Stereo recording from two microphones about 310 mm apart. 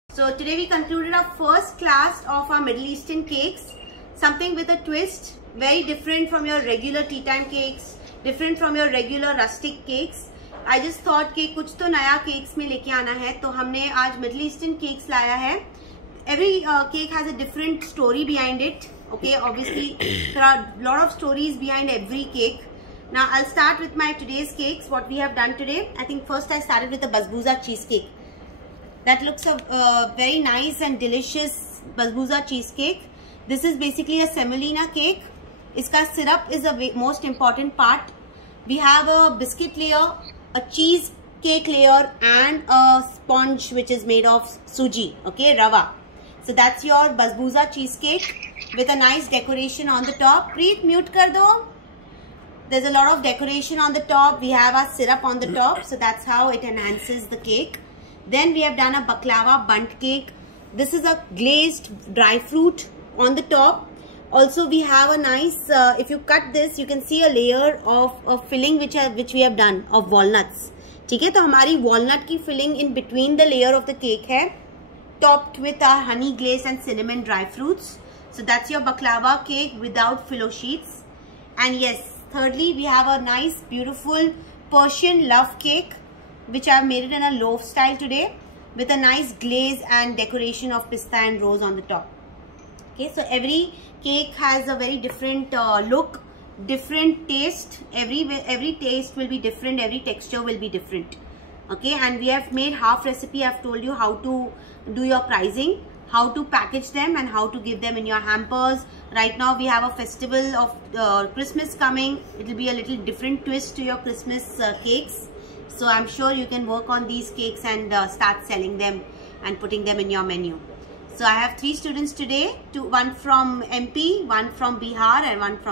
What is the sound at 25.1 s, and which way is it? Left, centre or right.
A woman's voice, centre.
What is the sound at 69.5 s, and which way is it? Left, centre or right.
A woman's voice, centre.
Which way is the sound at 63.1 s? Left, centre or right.
Left.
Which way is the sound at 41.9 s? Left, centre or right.
Left.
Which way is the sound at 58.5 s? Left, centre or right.
Left.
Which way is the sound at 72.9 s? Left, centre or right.
Left.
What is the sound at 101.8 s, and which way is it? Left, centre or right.
A woman's voice, centre.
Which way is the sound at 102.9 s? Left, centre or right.
Left.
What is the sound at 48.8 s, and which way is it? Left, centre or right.
A woman's voice, centre.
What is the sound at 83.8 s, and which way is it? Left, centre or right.
A woman's voice, left.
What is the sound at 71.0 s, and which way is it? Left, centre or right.
A woman's voice, left.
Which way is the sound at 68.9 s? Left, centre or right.
Left.